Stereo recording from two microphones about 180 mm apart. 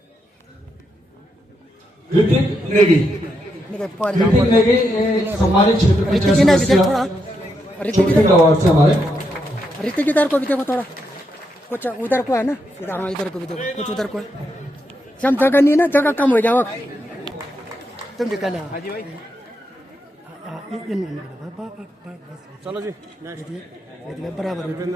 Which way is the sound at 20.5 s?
Centre (ahead or behind).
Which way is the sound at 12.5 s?
10° left (ahead or behind).